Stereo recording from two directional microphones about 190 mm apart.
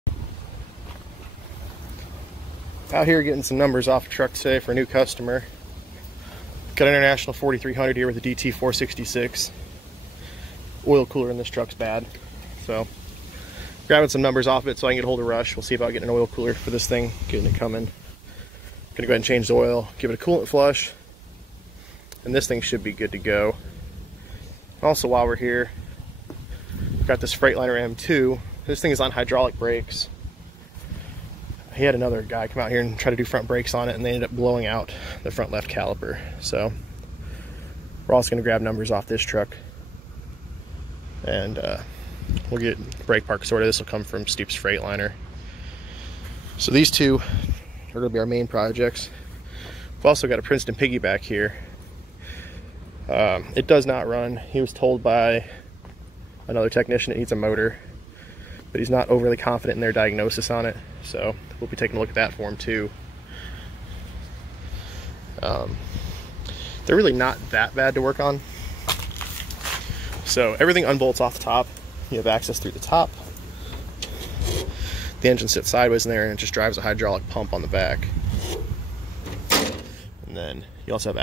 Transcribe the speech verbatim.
Out here getting some numbers off a truck today for a new customer. Got an International forty-three hundred here with a D T four sixty-six. Oil cooler in this truck's bad. So, grabbing some numbers off it so I can get a hold of Rush. We'll see about getting an oil cooler for this thing, getting it coming. Gonna go ahead and change the oil, give it a coolant flush, and this thing should be good to go. Also, while we're here, got this Freightliner M two. This thing is on hydraulic brakes. He had another guy come out here and try to do front brakes on it, and they ended up blowing out the front left caliper. So we're also going to grab numbers off this truck, and uh, we'll get brake park sorted. This will come from Steep's Freightliner. So these two are going to be our main projects. We've also got a Princeton piggyback here. Um, it does not run. He was told by another technician it needs a motor, but he's not overly confident in their diagnosis on it, so we'll be taking a look at that for him too. Um, they're really not that bad to work on. So everything unbolts off the top. You have access through the top. The engine sits sideways in there, and it just drives a hydraulic pump on the back. And then you also have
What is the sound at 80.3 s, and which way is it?
Speech, centre (ahead or behind).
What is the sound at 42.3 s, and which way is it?
Speech, centre (ahead or behind).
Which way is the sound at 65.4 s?
5° left (ahead or behind).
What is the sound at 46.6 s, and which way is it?
Speech, centre (ahead or behind).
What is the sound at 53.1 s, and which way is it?
Speech, centre (ahead or behind).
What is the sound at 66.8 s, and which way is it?
Speech, 10° left (ahead or behind).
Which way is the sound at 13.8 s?
Centre (ahead or behind).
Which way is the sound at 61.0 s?
20° left (ahead or behind).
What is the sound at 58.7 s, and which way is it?
Speech, 10° left (ahead or behind).